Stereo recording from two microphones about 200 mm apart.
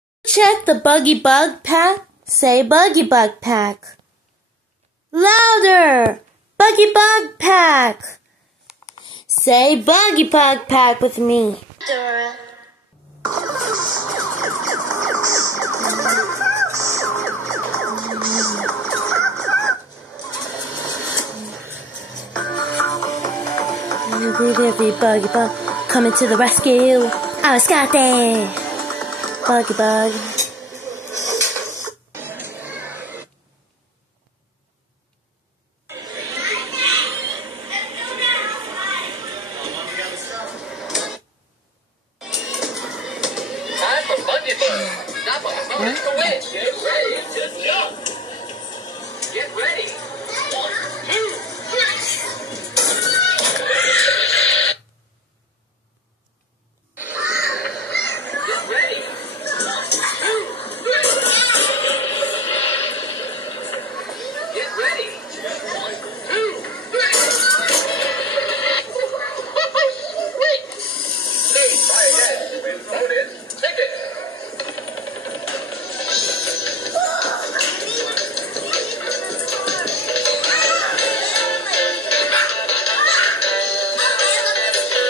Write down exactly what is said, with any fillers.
Check the Buggy Bug Pack. Say Buggy Bug Pack. Louder! Buggy Bug Pack. Say Buggy Bug Pack with me. Dora. Every buggy bug coming to the rescue. I was got there. Buggy bug. Time for Buggy Bug. Not my opponent to win. Get ready to jump. Get ready. One, two, three.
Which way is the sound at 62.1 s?
25° left (ahead or behind).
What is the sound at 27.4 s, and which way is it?
A woman's voice, 5° right (ahead or behind).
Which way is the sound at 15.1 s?
40° right (ahead or behind).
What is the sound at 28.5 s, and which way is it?
Music, 5° left (ahead or behind).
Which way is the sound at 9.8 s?
40° left (ahead or behind).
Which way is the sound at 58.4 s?
20° left (ahead or behind).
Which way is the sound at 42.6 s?
5° right (ahead or behind).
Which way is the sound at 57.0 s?
5° right (ahead or behind).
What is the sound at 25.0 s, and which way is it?
A woman's voice, 5° right (ahead or behind).